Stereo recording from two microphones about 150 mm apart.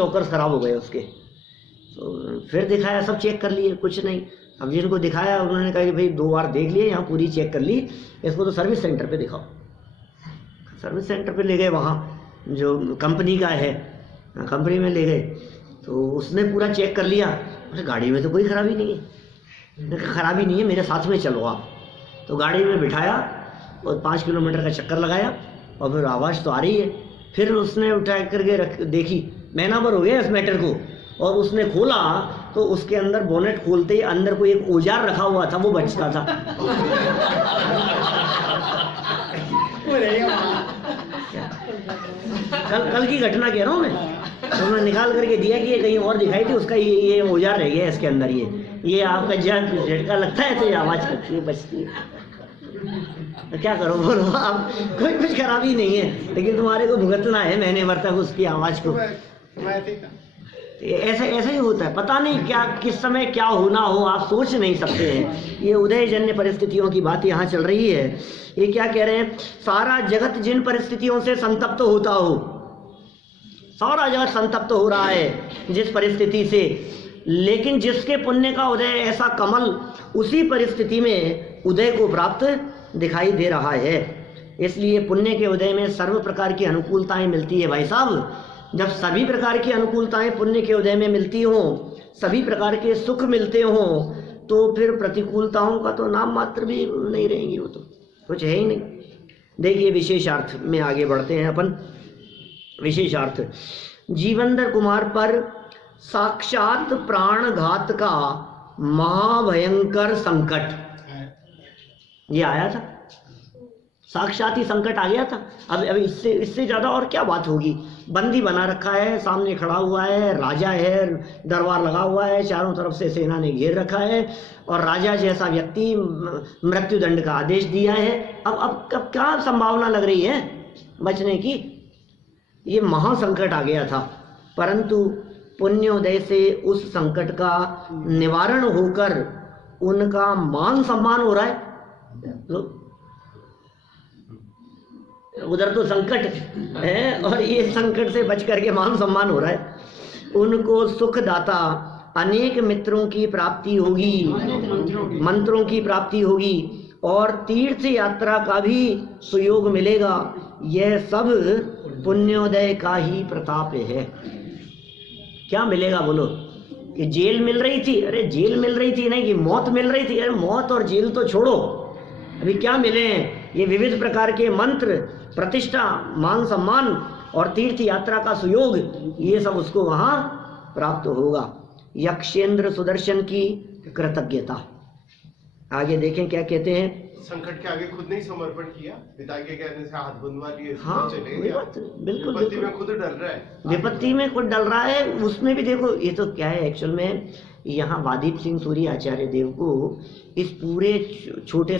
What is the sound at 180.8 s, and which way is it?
A man's voice, centre (ahead or behind).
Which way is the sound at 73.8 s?
10° left (ahead or behind).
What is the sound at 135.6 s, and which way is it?
A man's voice, 5° left (ahead or behind).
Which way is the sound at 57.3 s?
15° left (ahead or behind).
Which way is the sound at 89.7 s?
5° left (ahead or behind).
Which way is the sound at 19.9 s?
5° right (ahead or behind).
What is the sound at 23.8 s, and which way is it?
A man's voice, 10° left (ahead or behind).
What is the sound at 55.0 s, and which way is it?
A man's voice, 5° left (ahead or behind).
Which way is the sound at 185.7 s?
5° left (ahead or behind).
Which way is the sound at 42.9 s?
10° left (ahead or behind).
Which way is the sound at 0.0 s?
Centre (ahead or behind).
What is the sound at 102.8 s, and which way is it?
A man's voice, centre (ahead or behind).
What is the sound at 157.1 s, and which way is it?
A man's voice, 5° left (ahead or behind).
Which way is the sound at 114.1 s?
Centre (ahead or behind).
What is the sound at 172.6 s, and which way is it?
A woman's voice, 10° left (ahead or behind).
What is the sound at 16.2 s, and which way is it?
A man's voice, 5° left (ahead or behind).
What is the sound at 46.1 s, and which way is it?
A man's voice, 10° left (ahead or behind).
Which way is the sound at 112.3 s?
Centre (ahead or behind).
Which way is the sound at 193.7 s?
5° left (ahead or behind).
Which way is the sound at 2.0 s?
Centre (ahead or behind).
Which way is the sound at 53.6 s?
10° right (ahead or behind).